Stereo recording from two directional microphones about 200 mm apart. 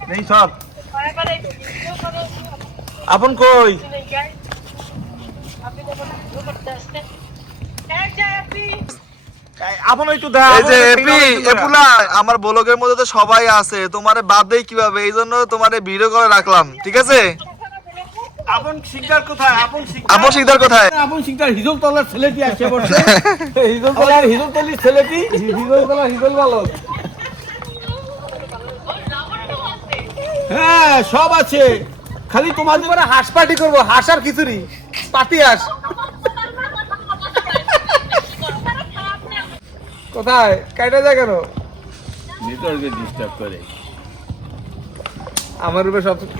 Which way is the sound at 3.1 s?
30° right (ahead or behind).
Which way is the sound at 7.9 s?
15° right (ahead or behind).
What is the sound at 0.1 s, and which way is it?
A man's voice, 25° right (ahead or behind).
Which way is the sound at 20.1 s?
Centre (ahead or behind).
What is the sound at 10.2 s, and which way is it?
A man's voice, 5° right (ahead or behind).